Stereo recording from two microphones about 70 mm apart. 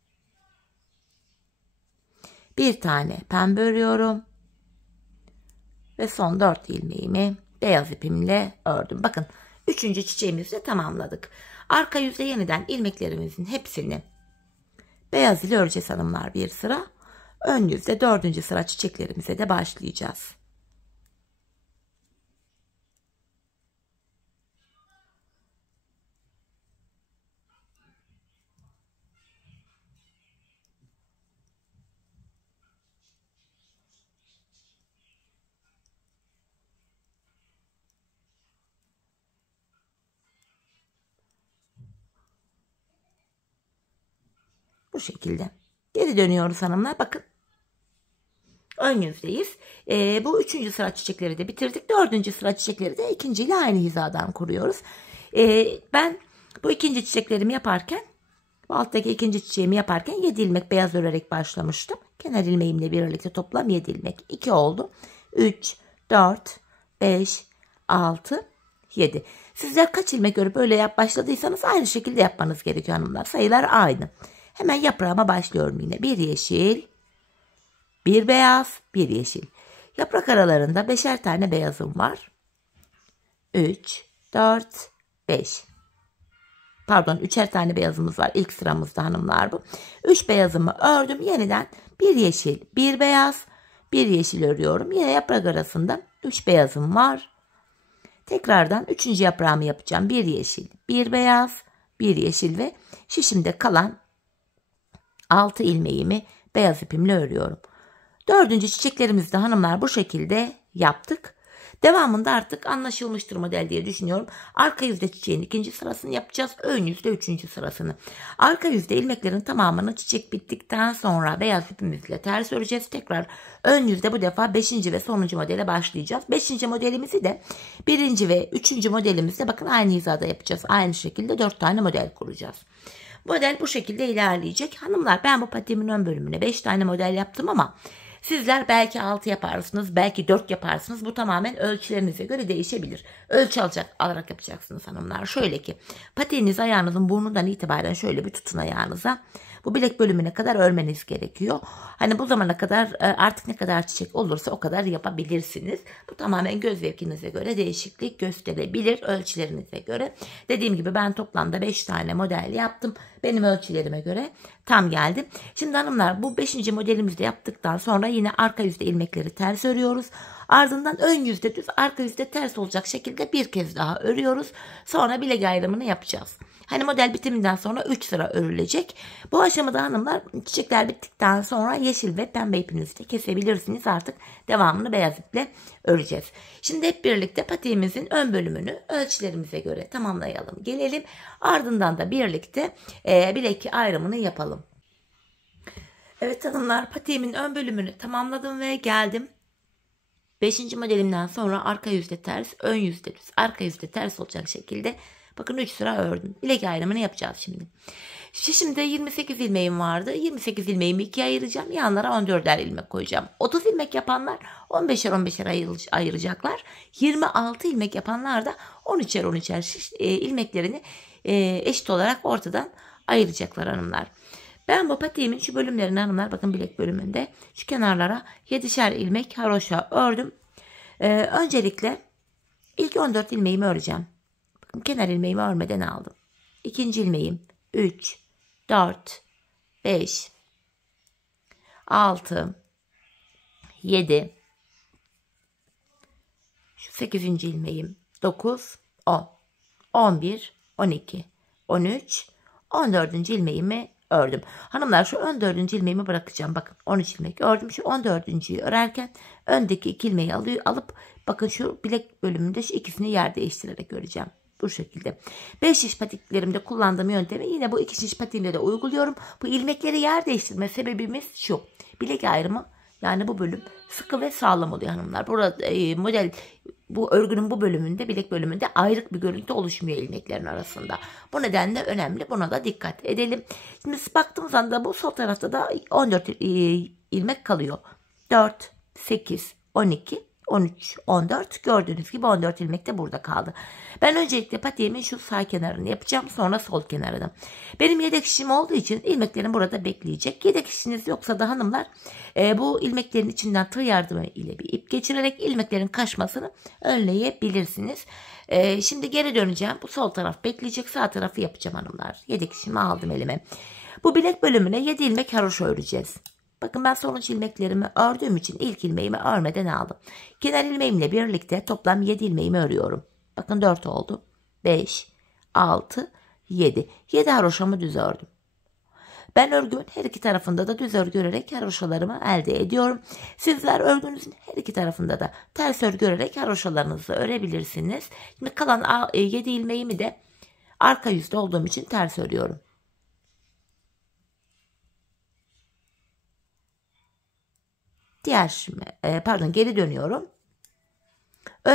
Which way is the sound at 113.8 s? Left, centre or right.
Left.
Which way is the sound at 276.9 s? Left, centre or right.
Left.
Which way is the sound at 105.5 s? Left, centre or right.
Left.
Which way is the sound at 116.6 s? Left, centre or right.
Centre.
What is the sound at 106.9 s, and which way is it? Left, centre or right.
Speech, left.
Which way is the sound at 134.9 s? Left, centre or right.
Centre.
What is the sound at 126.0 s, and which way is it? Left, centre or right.
A woman's voice, left.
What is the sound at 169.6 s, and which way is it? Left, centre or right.
A woman's voice, left.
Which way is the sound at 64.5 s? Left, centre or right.
Left.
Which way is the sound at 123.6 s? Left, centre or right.
Left.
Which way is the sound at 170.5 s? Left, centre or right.
Left.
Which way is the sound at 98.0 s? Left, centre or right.
Left.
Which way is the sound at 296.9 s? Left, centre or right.
Left.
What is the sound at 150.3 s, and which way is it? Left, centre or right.
Speech, left.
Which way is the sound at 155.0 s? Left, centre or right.
Left.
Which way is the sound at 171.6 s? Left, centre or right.
Left.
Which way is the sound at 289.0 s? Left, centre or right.
Left.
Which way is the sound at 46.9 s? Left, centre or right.
Left.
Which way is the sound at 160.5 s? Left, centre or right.
Centre.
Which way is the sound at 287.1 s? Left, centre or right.
Left.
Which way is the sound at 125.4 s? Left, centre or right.
Centre.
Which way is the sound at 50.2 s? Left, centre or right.
Left.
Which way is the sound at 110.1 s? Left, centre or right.
Left.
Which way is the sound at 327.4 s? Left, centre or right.
Left.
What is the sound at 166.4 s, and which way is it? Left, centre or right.
Speech, centre.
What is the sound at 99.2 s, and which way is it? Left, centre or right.
Speech, left.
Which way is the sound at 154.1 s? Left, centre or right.
Left.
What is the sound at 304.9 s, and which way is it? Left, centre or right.
A woman's voice, left.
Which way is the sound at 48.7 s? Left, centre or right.
Left.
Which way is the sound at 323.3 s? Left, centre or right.
Left.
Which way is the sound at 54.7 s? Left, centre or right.
Left.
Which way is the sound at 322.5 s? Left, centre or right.
Left.